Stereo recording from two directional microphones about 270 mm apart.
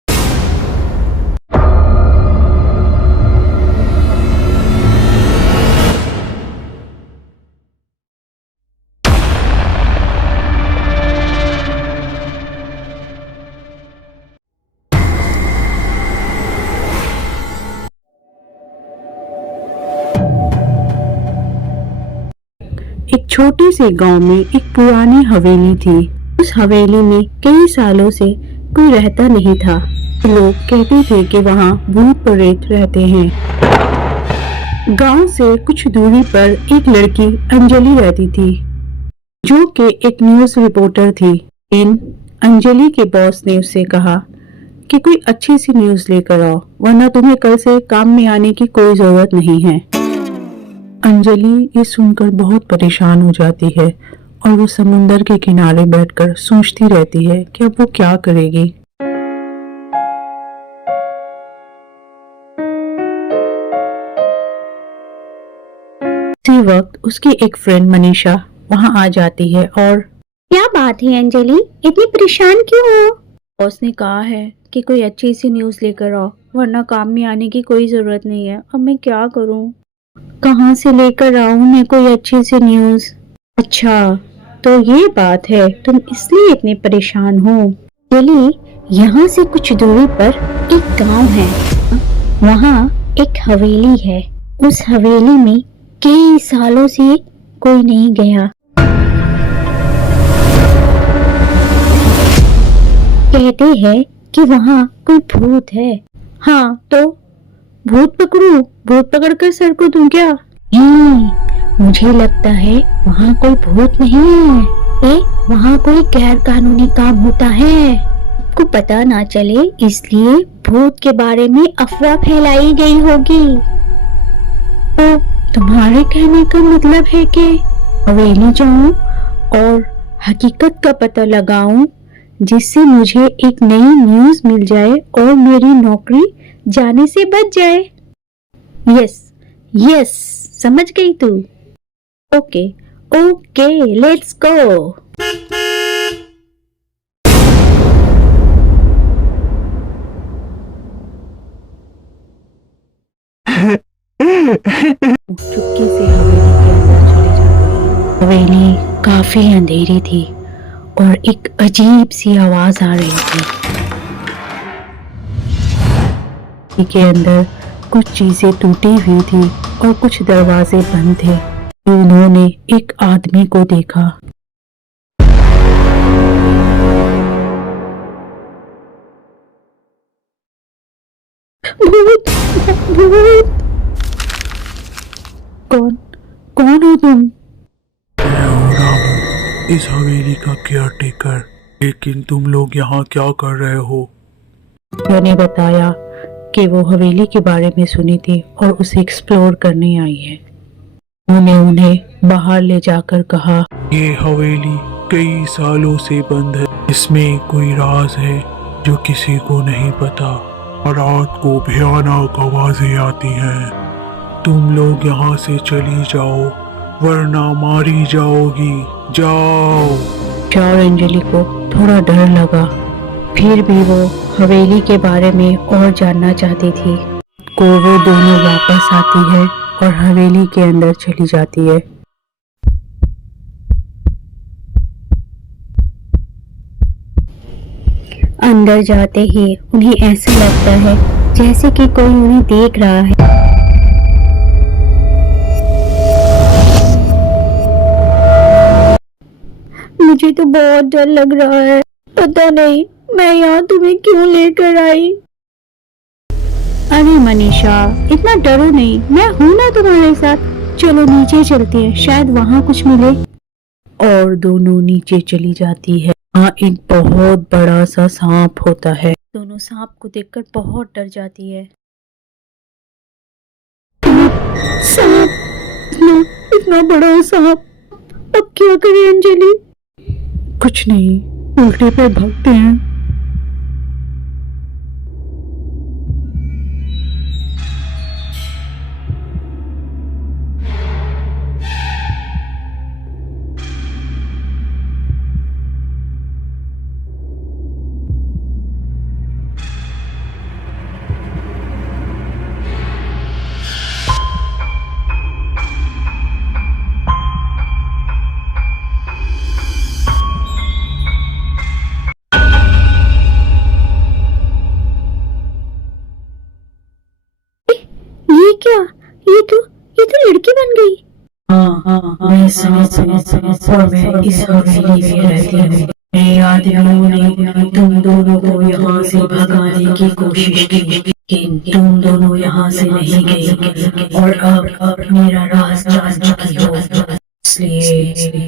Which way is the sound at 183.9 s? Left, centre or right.
Centre.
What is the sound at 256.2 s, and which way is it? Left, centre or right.
Vehicle, centre.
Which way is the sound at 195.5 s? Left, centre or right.
Right.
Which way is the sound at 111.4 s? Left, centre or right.
Right.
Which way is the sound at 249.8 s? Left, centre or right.
Right.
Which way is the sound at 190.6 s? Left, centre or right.
Right.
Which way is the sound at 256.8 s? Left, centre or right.
Right.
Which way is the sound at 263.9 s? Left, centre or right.
Right.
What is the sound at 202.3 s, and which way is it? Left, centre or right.
A woman's voice, right.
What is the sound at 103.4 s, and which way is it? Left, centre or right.
A woman's voice, right.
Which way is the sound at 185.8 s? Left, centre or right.
Right.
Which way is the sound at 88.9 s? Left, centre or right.
Right.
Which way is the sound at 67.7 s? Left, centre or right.
Right.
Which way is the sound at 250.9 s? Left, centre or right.
Right.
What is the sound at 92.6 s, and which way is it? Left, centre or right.
A woman's voice, right.